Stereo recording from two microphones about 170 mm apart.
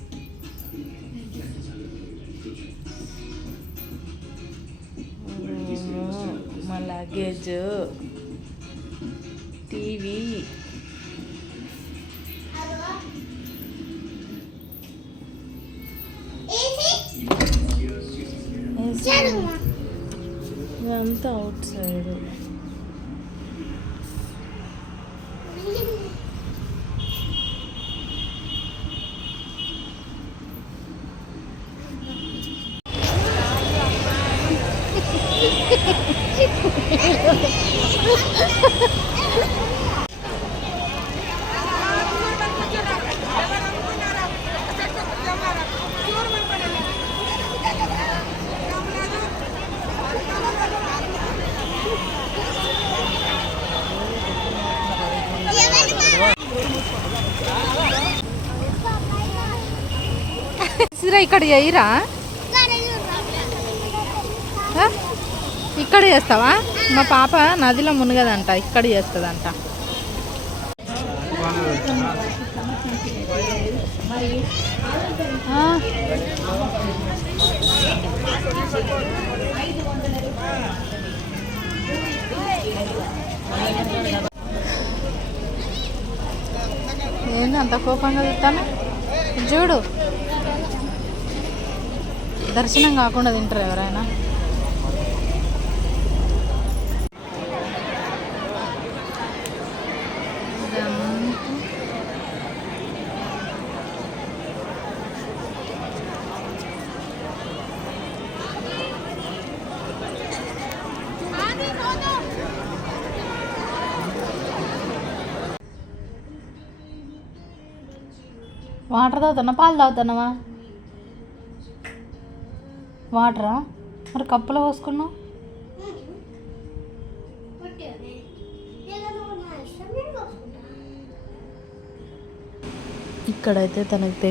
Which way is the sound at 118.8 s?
30° right (ahead or behind).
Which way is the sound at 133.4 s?
20° left (ahead or behind).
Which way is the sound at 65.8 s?
10° left (ahead or behind).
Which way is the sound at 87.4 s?
15° right (ahead or behind).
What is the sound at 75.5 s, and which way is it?
Speech, 20° left (ahead or behind).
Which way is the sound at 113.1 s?
Centre (ahead or behind).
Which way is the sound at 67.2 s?
5° left (ahead or behind).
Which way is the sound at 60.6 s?
5° left (ahead or behind).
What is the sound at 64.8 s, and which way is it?
Vehicle, centre (ahead or behind).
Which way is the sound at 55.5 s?
40° left (ahead or behind).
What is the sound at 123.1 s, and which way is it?
A woman's voice, 30° right (ahead or behind).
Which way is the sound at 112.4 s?
Centre (ahead or behind).